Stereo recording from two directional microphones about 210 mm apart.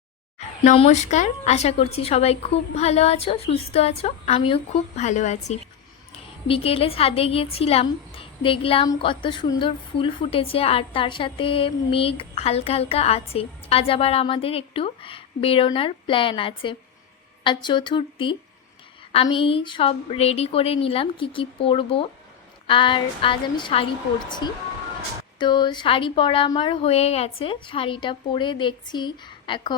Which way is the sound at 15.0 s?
25° left (ahead or behind).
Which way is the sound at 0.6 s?
35° left (ahead or behind).